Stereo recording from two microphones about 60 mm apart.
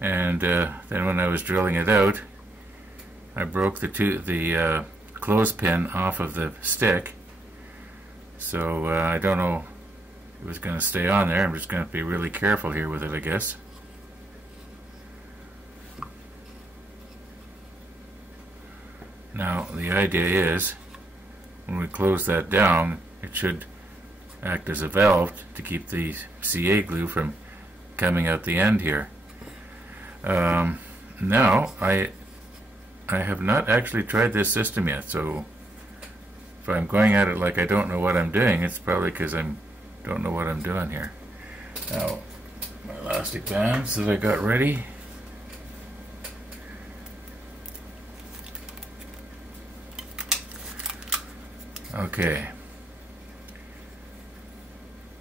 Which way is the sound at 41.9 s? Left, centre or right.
Centre.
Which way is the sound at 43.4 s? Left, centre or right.
Right.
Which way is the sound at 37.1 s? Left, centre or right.
Right.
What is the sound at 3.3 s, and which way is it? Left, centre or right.
Speech, right.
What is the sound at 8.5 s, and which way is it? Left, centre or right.
Speech, right.